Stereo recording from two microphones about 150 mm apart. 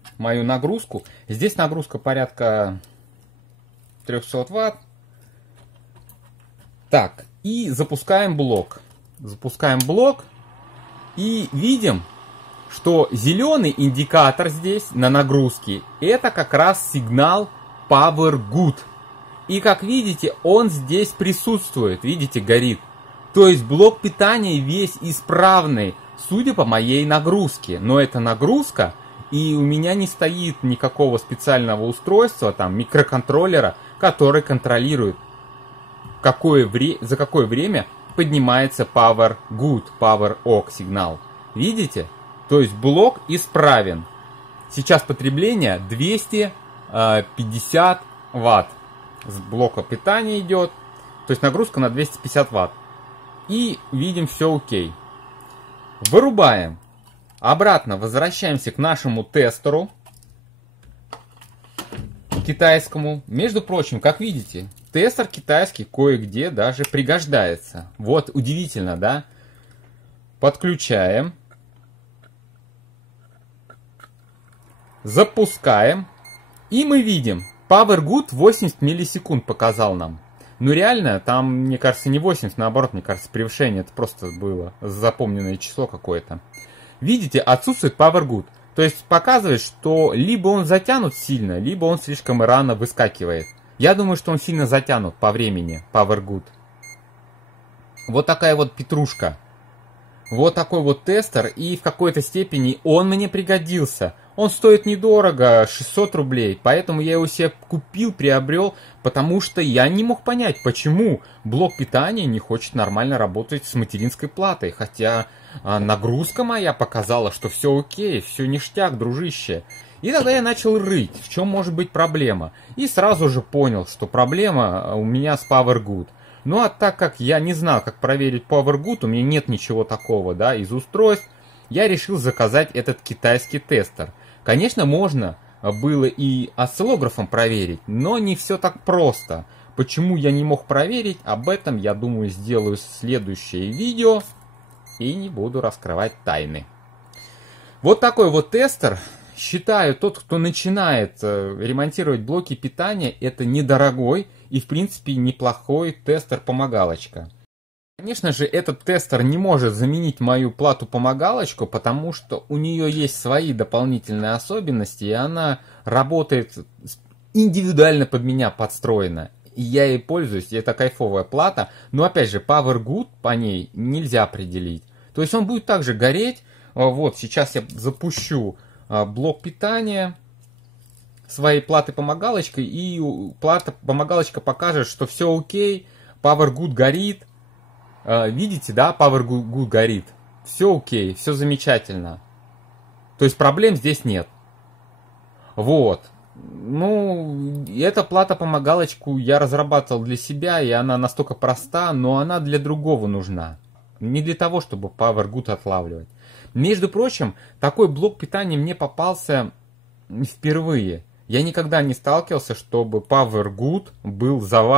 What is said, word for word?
мою нагрузку. Здесь нагрузка порядка трёхсот ватт. Так, и запускаем блок. Запускаем блок и видим, что зеленый индикатор здесь на нагрузке это как раз сигнал Power Good. И как видите, он здесь присутствует. Видите, горит. То есть блок питания весь исправный, судя по моей нагрузке. Но это нагрузка, и у меня не стоит никакого специального устройства, там, микроконтроллера, который контролирует, какое вре- за какое время поднимается Power Good, Power Off сигнал. Видите? То есть блок исправен. Сейчас потребление двести пятьдесят ватт. С блока питания идет. То есть нагрузка на двести пятьдесят ватт. И видим, все окей. Вырубаем. Обратно возвращаемся к нашему тестеру китайскому. Между прочим, как видите, тестер китайский кое-где даже пригождается. Вот удивительно, да? Подключаем. Запускаем. И мы видим, Power Good восемьдесят миллисекунд показал нам. Ну реально, там, мне кажется, не восемьдесят, наоборот, мне кажется, превышение. Это просто было запомненное число какое-то. Видите, отсутствует Power Good. То есть показывает, что либо он затянут сильно, либо он слишком рано выскакивает. Я думаю, что он сильно затянут по времени, Power Good. Вот такая вот петрушка. Вот такой вот тестер, и в какой-то степени он мне пригодился. Он стоит недорого, шестьсот рублей, поэтому я его себе купил, приобрел, потому что я не мог понять, почему блок питания не хочет нормально работать с материнской платой. Хотя а, нагрузка моя показала, что все окей, все ништяк, дружище. И тогда я начал рыть, в чем может быть проблема. И сразу же понял, что проблема у меня с Power Good. Ну а так как я не знал, как проверить Power Good, у меня нет ничего такого, да, из устройств, я решил заказать этот китайский тестер. Конечно, можно было и осциллографом проверить, но не все так просто. Почему я не мог проверить, об этом, я думаю, сделаю следующее видео и не буду раскрывать тайны. Вот такой вот тестер. Считаю, тот, кто начинает ремонтировать блоки питания, это недорогой и, в принципе, неплохой тестер-помогалочка. Конечно же, этот тестер не может заменить мою плату-помогалочку, потому что у нее есть свои дополнительные особенности, и она работает индивидуально под меня подстроена. И я ей пользуюсь, и это кайфовая плата, но опять же, Power Good по ней нельзя определить. То есть он будет также гореть. Вот, сейчас я запущу блок питания своей платы-помогалочкой, и плата-помогалочка покажет, что все окей, Power Good горит. Видите, да, Power Good горит. Все окей, все замечательно. То есть проблем здесь нет. Вот. Ну, эта плата-помогалочку я разрабатывал для себя, и она настолько проста, но она для другого нужна. Не для того, чтобы Power Good отлавливать. Между прочим, такой блок питания мне попался впервые. Я никогда не сталкивался, чтобы Power Good был завален.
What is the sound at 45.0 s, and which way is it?
Speech, 15° right (ahead or behind).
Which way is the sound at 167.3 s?
25° right (ahead or behind).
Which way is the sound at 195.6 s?
20° right (ahead or behind).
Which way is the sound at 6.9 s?
35° right (ahead or behind).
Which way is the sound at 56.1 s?
20° right (ahead or behind).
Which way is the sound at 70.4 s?
30° right (ahead or behind).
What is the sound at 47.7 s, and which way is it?
Speech, 15° right (ahead or behind).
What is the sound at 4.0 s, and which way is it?
Speech, 25° right (ahead or behind).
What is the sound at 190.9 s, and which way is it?
Speech, 25° right (ahead or behind).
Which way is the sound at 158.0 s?
15° right (ahead or behind).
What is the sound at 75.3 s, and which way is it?
Speech, 25° right (ahead or behind).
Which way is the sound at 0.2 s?
20° right (ahead or behind).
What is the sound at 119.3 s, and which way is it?
Speech, 20° right (ahead or behind).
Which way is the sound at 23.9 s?
20° right (ahead or behind).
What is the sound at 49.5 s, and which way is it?
Speech, 20° right (ahead or behind).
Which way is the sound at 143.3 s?
20° right (ahead or behind).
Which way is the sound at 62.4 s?
25° right (ahead or behind).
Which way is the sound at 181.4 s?
30° right (ahead or behind).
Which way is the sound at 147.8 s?
20° right (ahead or behind).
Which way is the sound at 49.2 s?
35° right (ahead or behind).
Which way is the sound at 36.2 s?
20° right (ahead or behind).